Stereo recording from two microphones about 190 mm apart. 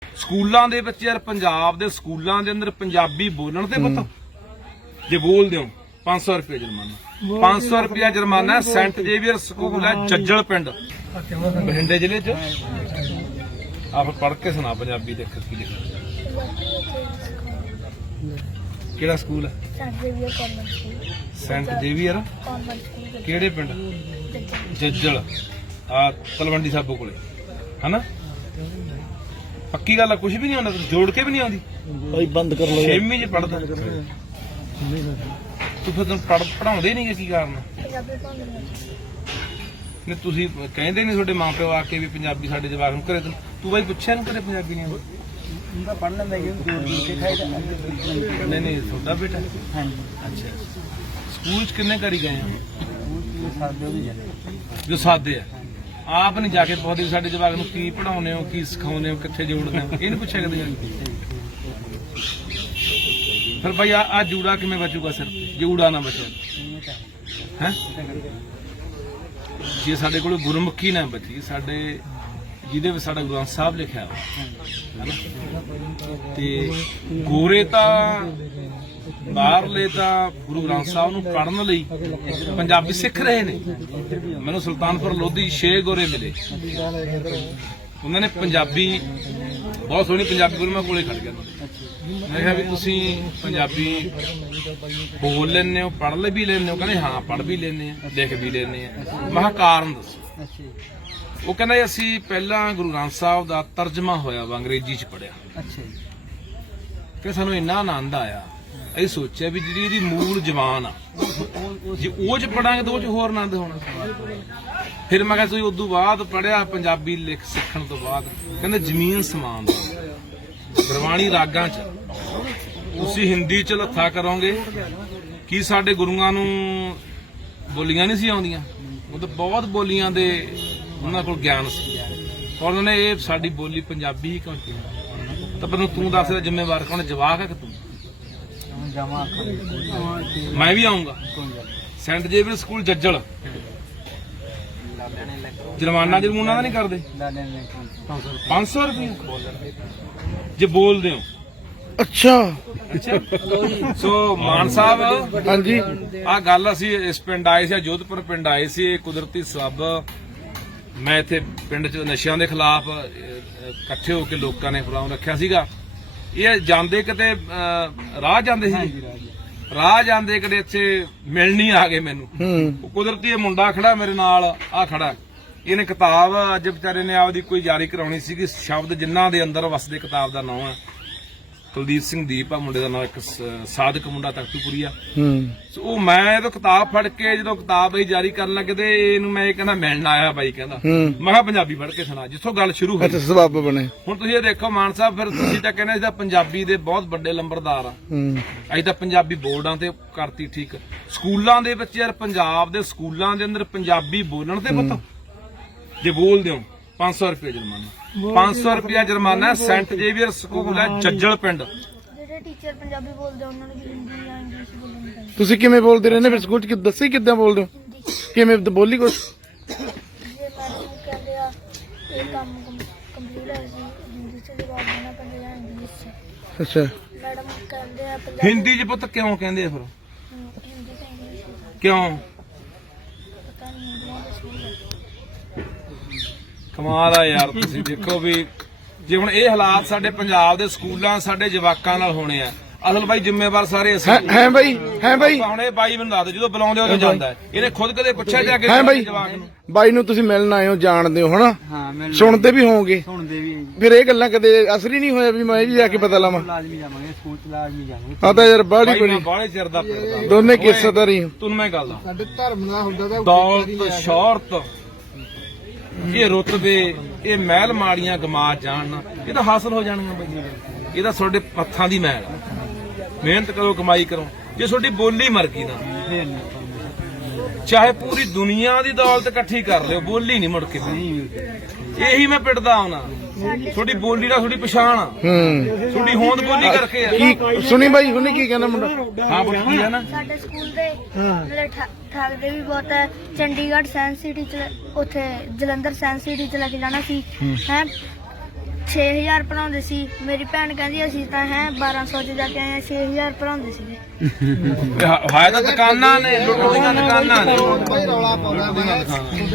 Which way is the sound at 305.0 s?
Centre (ahead or behind).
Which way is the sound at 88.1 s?
Centre (ahead or behind).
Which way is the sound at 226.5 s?
Centre (ahead or behind).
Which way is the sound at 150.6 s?
Centre (ahead or behind).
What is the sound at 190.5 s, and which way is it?
A man's voice, centre (ahead or behind).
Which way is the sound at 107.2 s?
Centre (ahead or behind).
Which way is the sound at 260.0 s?
25° left (ahead or behind).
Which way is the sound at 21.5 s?
Centre (ahead or behind).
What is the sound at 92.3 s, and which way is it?
A man's voice, centre (ahead or behind).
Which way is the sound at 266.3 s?
15° left (ahead or behind).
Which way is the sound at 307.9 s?
20° left (ahead or behind).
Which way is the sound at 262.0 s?
25° left (ahead or behind).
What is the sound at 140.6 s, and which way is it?
A man's voice, centre (ahead or behind).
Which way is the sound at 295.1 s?
5° right (ahead or behind).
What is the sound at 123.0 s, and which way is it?
A man's voice, centre (ahead or behind).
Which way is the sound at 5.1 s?
5° right (ahead or behind).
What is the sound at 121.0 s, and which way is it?
A man's voice, centre (ahead or behind).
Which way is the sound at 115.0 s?
Centre (ahead or behind).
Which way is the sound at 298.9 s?
10° right (ahead or behind).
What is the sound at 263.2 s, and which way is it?
Speech, 10° left (ahead or behind).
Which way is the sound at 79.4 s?
Centre (ahead or behind).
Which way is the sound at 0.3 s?
Centre (ahead or behind).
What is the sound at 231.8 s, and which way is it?
A man's voice, centre (ahead or behind).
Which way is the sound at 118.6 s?
Centre (ahead or behind).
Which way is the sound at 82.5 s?
5° left (ahead or behind).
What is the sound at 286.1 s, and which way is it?
A man's voice, centre (ahead or behind).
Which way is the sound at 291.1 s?
50° left (ahead or behind).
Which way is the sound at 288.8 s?
40° left (ahead or behind).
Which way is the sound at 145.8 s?
Centre (ahead or behind).